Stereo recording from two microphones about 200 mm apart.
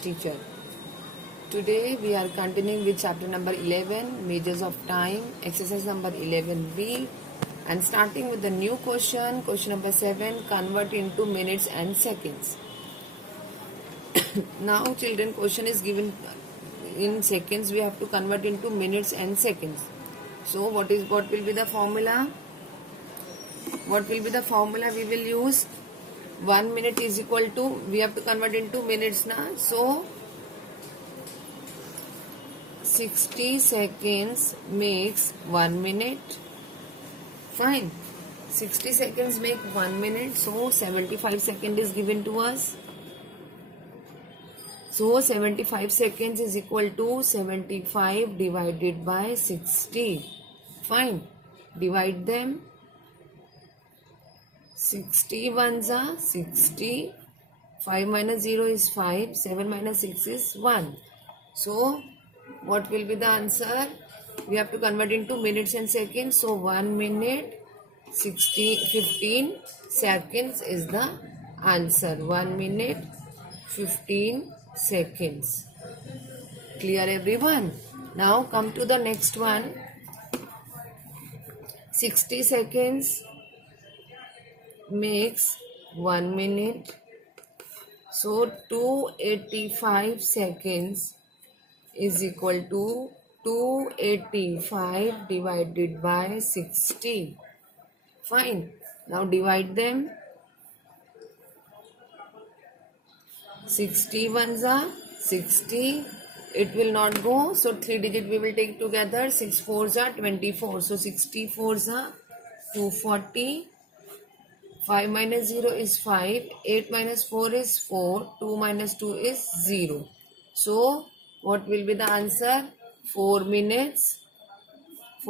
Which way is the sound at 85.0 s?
30° right (ahead or behind).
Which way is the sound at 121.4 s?
35° right (ahead or behind).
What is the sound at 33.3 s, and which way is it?
Speech, 30° right (ahead or behind).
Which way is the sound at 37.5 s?
45° right (ahead or behind).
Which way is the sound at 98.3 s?
40° right (ahead or behind).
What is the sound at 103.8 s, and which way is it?
Speech, 30° right (ahead or behind).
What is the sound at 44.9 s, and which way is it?
A woman's voice, 25° right (ahead or behind).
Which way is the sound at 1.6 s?
40° right (ahead or behind).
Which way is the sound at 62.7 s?
40° right (ahead or behind).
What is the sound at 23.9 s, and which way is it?
Speech, 45° right (ahead or behind).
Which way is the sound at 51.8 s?
35° right (ahead or behind).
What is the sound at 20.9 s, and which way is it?
Speech, 40° right (ahead or behind).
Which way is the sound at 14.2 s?
40° right (ahead or behind).